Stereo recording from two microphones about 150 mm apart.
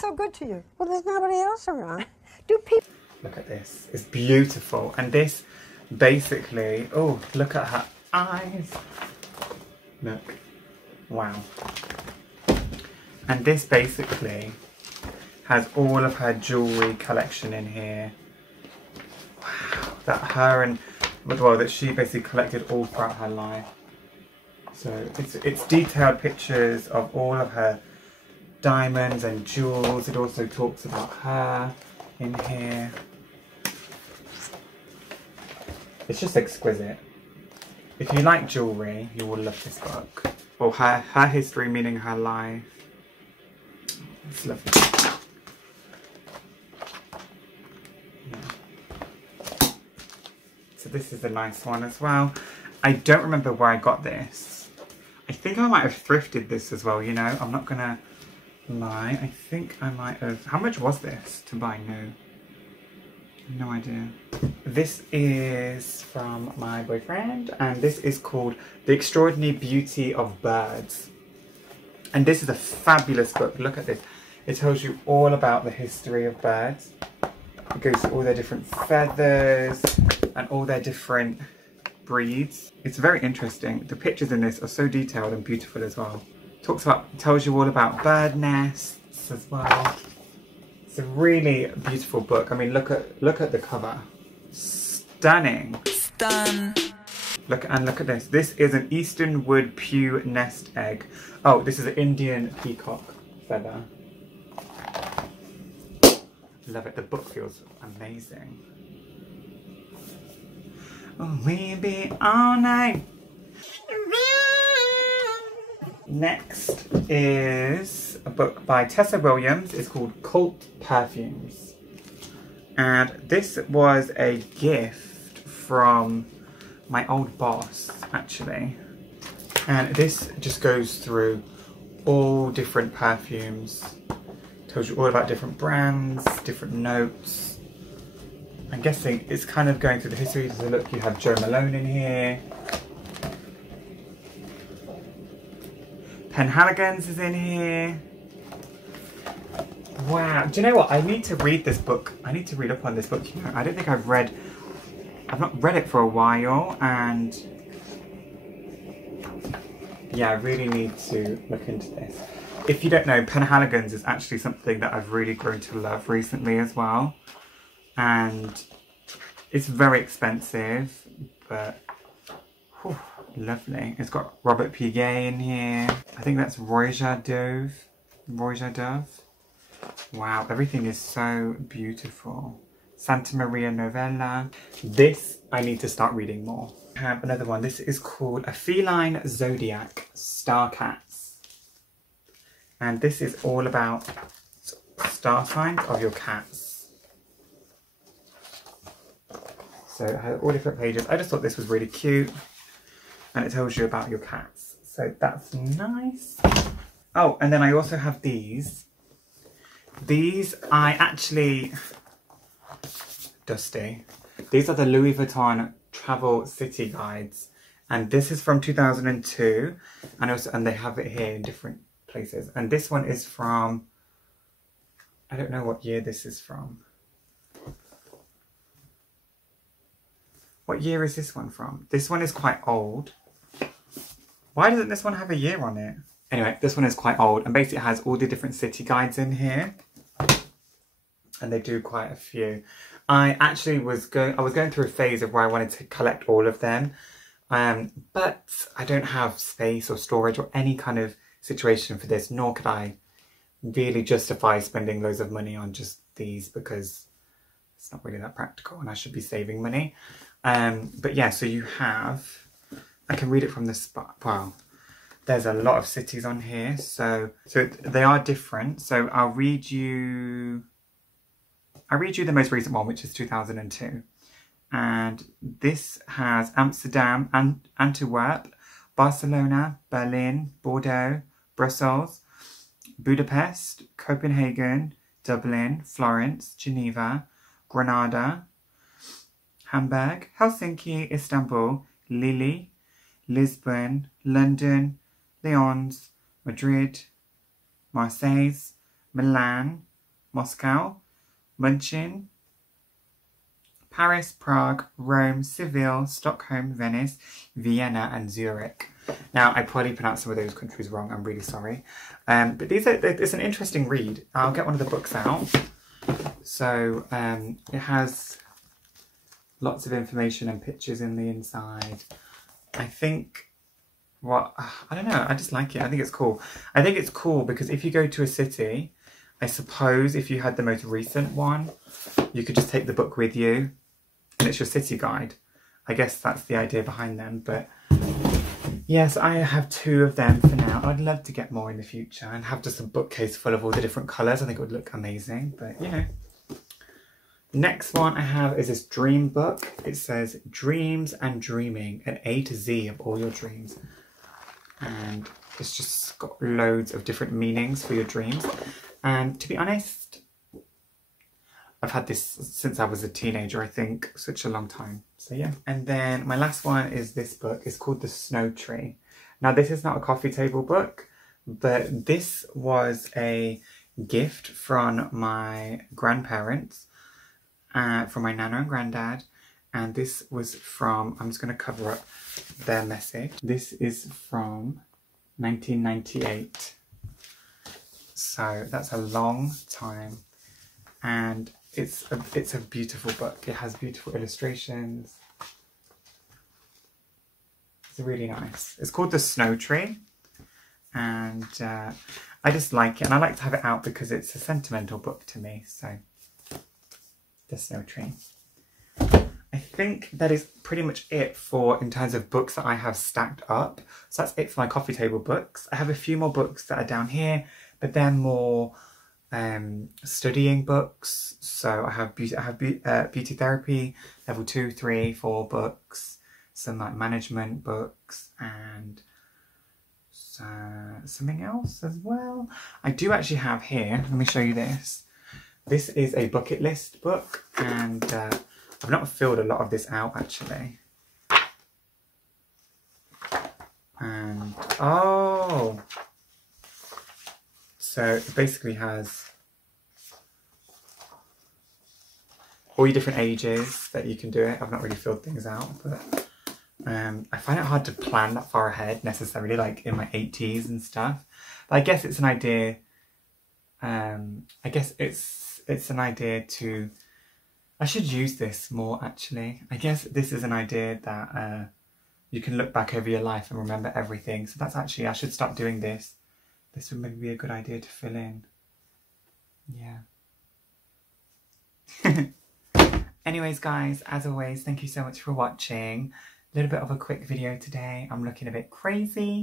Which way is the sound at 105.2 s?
30° right (ahead or behind).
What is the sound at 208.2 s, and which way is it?
Speech, 20° right (ahead or behind).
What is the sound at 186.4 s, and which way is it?
Speech, centre (ahead or behind).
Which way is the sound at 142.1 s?
Centre (ahead or behind).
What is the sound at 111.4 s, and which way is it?
Speech, 5° left (ahead or behind).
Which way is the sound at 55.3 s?
5° left (ahead or behind).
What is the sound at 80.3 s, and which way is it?
Speech, centre (ahead or behind).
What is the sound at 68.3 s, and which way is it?
Speech, centre (ahead or behind).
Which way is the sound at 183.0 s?
10° right (ahead or behind).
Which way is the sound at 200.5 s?
5° left (ahead or behind).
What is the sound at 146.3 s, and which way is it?
Speech, 5° right (ahead or behind).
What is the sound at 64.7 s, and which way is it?
Speech, centre (ahead or behind).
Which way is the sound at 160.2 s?
10° right (ahead or behind).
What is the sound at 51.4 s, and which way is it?
Speech, 10° right (ahead or behind).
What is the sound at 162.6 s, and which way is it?
Speech, 10° right (ahead or behind).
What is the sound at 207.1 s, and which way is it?
Speech, 5° right (ahead or behind).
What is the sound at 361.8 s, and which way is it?
Speech, centre (ahead or behind).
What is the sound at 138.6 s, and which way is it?
Speech, 5° right (ahead or behind).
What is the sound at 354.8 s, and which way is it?
Speech, 5° left (ahead or behind).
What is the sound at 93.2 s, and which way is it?
Speech, centre (ahead or behind).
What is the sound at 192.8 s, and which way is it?
Speech, 5° right (ahead or behind).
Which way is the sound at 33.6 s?
20° right (ahead or behind).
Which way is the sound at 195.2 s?
5° right (ahead or behind).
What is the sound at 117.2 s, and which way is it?
Speech, 5° left (ahead or behind).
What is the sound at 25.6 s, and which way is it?
Speech, 10° right (ahead or behind).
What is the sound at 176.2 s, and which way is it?
Speech, 5° right (ahead or behind).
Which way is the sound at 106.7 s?
5° right (ahead or behind).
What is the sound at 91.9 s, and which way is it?
Speech, 5° left (ahead or behind).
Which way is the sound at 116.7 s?
10° left (ahead or behind).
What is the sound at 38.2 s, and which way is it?
Speech, 10° right (ahead or behind).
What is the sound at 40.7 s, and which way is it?
Speech, centre (ahead or behind).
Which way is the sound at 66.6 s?
10° left (ahead or behind).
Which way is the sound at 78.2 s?
10° left (ahead or behind).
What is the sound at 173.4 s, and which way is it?
Speech, 5° right (ahead or behind).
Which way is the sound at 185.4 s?
Centre (ahead or behind).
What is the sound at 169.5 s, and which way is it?
Speech, 10° right (ahead or behind).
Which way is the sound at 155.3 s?
5° right (ahead or behind).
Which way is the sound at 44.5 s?
Centre (ahead or behind).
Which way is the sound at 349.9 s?
Centre (ahead or behind).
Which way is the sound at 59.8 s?
5° right (ahead or behind).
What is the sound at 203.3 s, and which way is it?
Speech, centre (ahead or behind).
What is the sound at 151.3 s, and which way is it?
Speech, 5° right (ahead or behind).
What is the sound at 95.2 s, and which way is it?
Speech, centre (ahead or behind).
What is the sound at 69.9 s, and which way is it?
Speech, 5° left (ahead or behind).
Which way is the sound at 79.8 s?
20° right (ahead or behind).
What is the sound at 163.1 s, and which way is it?
Speech, 5° right (ahead or behind).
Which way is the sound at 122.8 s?
Centre (ahead or behind).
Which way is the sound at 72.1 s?
5° right (ahead or behind).